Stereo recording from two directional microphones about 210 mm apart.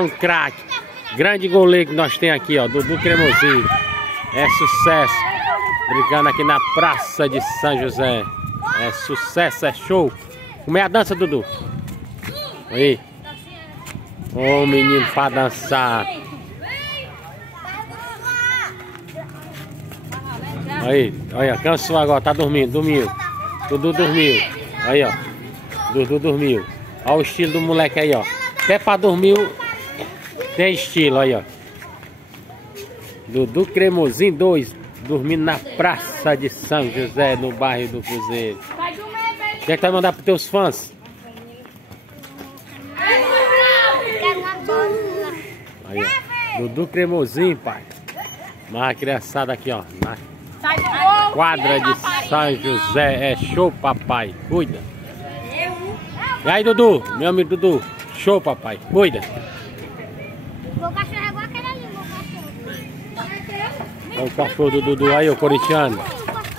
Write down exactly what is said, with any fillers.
Um craque, grande goleiro que nós temos aqui, ó, Dudu Cremosinho. É sucesso. Brincando aqui na Praça de São José. É sucesso, é show. Como é a dança, Dudu? Aí. Ô, menino pra dançar. Aí, olha, cansou agora, tá dormindo, dormiu. Dudu dormiu. Aí, ó. Dudu dormiu. Olha o estilo do moleque aí, ó. Até pra dormir tem estilo, aí, ó. Dudu Cremosinho dois, dormindo na Praça de São José, no bairro do Cruzeiro. O que é que vai mandar pros teus fãs? Aí, ó. Dudu Cremosinho, pai. Mas a criançada aqui, ó. Na quadra de São José. É show, papai. Cuida. E aí, Dudu? Meu amigo Dudu. Show, papai. Cuida. O cachorro é igual aquele ali, meu cachorro. Olha o cachorro do Dudu aí, o corintiano.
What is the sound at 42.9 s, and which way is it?
Chatter, 55° left (ahead or behind).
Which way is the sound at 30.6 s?
Centre (ahead or behind).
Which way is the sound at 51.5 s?
20° right (ahead or behind).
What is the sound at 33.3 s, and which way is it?
Speech, 10° left (ahead or behind).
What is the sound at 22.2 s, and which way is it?
Speech, 5° left (ahead or behind).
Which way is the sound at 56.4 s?
5° left (ahead or behind).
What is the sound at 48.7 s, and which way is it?
Speech, 5° left (ahead or behind).